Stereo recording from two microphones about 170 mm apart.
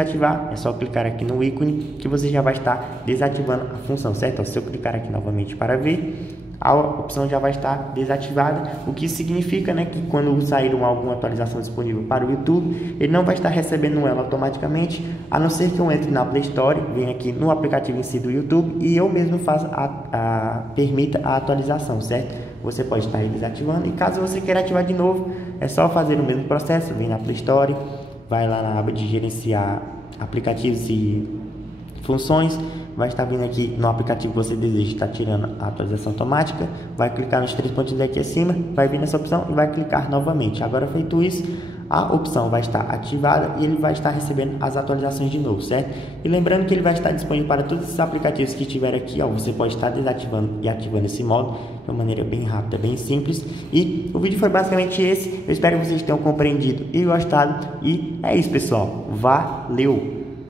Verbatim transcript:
ativar, é só clicar aqui no ícone que você já vai estar desativando a função, certo? Se eu clicar aqui novamente para ver, a opção já vai estar desativada, o que significa, né, que quando sair alguma atualização disponível para o YouTube, ele não vai estar recebendo ela automaticamente, a não ser que eu entre na Play Store, venha aqui no aplicativo em si do YouTube e eu mesmo faça a, a, permita a atualização, certo? Você pode estar aí desativando, e caso você queira ativar de novo, é só fazer o mesmo processo, vem na Play Store, vai lá na aba de gerenciar aplicativos e funções, vai estar vindo aqui no aplicativo que você deseja estar tirando a atualização automática, vai clicar nos três pontinhos aqui acima, vai vir nessa opção e vai clicar novamente. Agora feito isso, a opção vai estar ativada e ele vai estar recebendo as atualizações de novo, certo? E lembrando que ele vai estar disponível para todos esses aplicativos que estiver aqui, ó, você pode estar desativando e ativando esse modo de uma maneira bem rápida, bem simples. E o vídeo foi basicamente esse, eu espero que vocês tenham compreendido e gostado, e é isso, pessoal, valeu!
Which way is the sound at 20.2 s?
15° left (ahead or behind).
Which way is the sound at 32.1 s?
25° left (ahead or behind).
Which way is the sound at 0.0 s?
10° left (ahead or behind).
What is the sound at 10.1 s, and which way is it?
Speech, 15° left (ahead or behind).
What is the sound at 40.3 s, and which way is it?
Speech, 25° left (ahead or behind).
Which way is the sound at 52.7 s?
30° left (ahead or behind).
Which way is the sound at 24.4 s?
5° left (ahead or behind).